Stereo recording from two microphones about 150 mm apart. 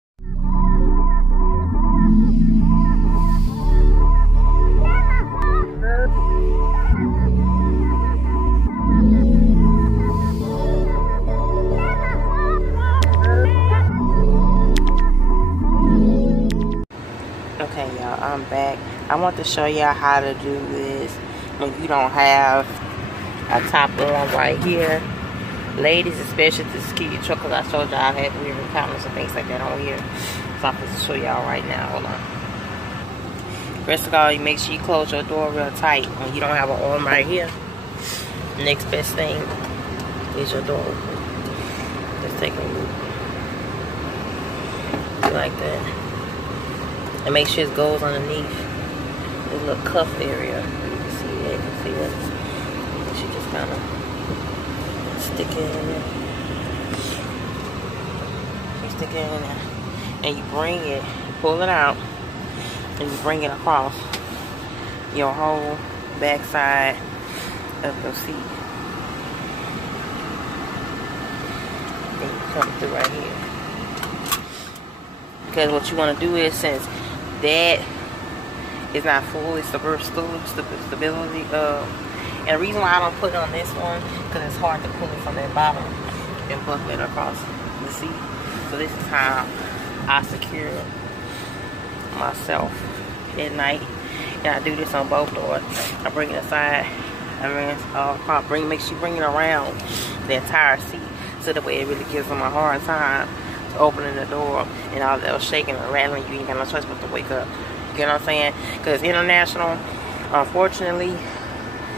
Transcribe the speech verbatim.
Okay, y'all, I'm back. I want to show y'all how to do this when you don't have a top on right here. Ladies, especially this ski truck, because I showed y'all I had weird comments and things like that on here. So I'm going to show y'all right now. Hold on. First of all, you make sure you close your door real tight when you don't have an arm right here. Next best thing is your door open. Just take a look. Like that. And make sure it goes underneath this little cuff area. You can see that. See that? You should just kind of stick it in there. You stick it in there. And you bring it, you pull it out, and you bring it across your whole back side of the seat. And you come through right here. Because what you want to do is, since that is not fully stability, uh, and the reason why I don't put it on this one, because it's hard to pull it from that bottom and buckle it across the seat. So this is how I secure myself at night. And I do this on both doors. I bring it aside, I bring it uh, bring, make sure you bring it around the entire seat, so that way it really gives them a hard time opening the door and all that shaking and rattling. You ain't got no choice but to wake up. You know what I'm saying? Because international, unfortunately,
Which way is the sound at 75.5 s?
5° left (ahead or behind).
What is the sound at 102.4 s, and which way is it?
Speech, 5° right (ahead or behind).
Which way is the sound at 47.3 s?
5° left (ahead or behind).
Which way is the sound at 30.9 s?
10° right (ahead or behind).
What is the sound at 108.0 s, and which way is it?
Speech, 5° left (ahead or behind).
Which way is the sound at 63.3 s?
Centre (ahead or behind).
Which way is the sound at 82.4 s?
5° left (ahead or behind).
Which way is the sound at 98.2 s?
Centre (ahead or behind).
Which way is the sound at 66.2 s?
15° left (ahead or behind).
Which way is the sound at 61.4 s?
5° left (ahead or behind).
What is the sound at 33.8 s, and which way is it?
Speech, 10° left (ahead or behind).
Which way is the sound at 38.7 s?
5° left (ahead or behind).